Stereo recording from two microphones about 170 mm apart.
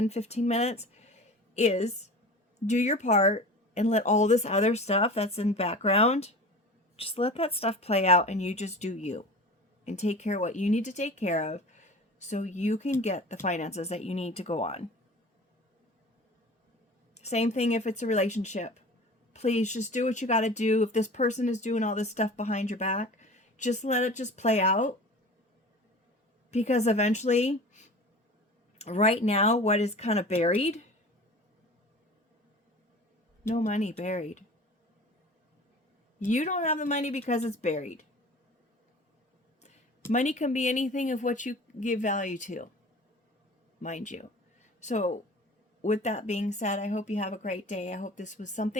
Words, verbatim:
fifteen minutes, is do your part and let all this other stuff that's in the background, just let that stuff play out, and you just do you and take care of what you need to take care of so you can get the finances that you need to go on. Same thing if it's a relationship. Please just do what you got to do. If this person is doing all this stuff behind your back, just let it just play out. Because eventually, right now, what is kind of buried? No money buried. You don't have the money because it's buried. Money can be anything of what you give value to, mind you. So, with that being said, I hope you have a great day. I hope this was something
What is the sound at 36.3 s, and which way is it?
Speech, 45° left (ahead or behind).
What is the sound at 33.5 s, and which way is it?
Speech, 45° left (ahead or behind).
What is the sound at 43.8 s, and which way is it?
Speech, 45° left (ahead or behind).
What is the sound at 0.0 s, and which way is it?
A woman's voice, 40° left (ahead or behind).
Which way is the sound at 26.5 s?
45° left (ahead or behind).